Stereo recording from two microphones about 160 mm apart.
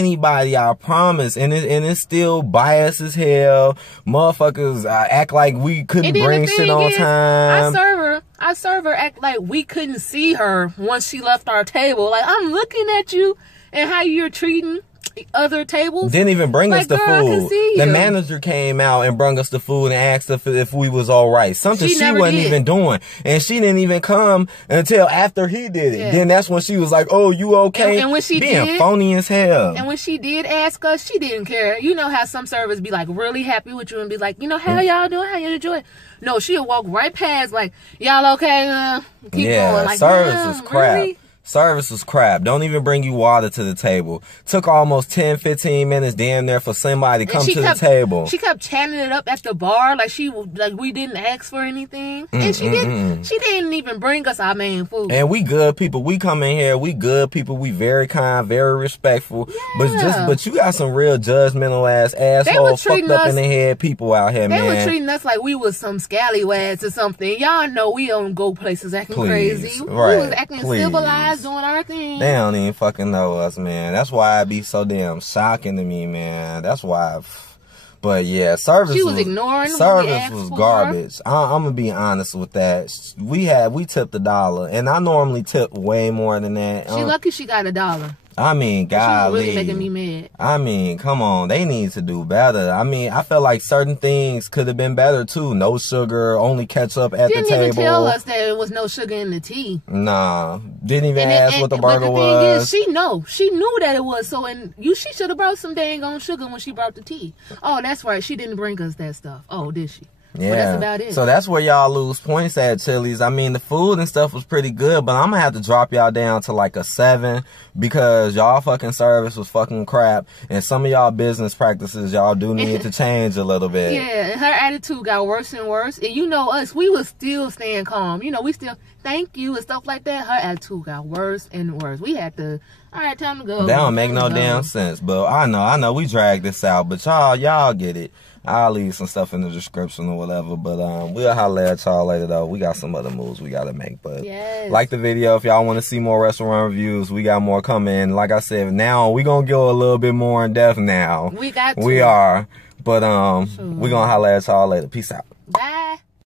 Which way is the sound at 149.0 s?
15° left (ahead or behind).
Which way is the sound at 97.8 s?
20° right (ahead or behind).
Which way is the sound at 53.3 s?
10° right (ahead or behind).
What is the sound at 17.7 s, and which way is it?
Speech, 30° left (ahead or behind).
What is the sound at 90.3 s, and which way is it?
Speech, 30° left (ahead or behind).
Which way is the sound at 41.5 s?
35° left (ahead or behind).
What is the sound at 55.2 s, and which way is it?
Speech, 30° left (ahead or behind).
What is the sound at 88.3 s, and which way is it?
Speech, 35° left (ahead or behind).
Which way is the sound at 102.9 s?
15° right (ahead or behind).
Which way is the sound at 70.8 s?
30° right (ahead or behind).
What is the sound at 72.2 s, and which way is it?
Speech, 20° left (ahead or behind).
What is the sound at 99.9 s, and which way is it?
Speech, 35° left (ahead or behind).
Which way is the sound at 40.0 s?
30° left (ahead or behind).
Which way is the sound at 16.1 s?
30° left (ahead or behind).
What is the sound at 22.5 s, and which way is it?
Speech, 30° left (ahead or behind).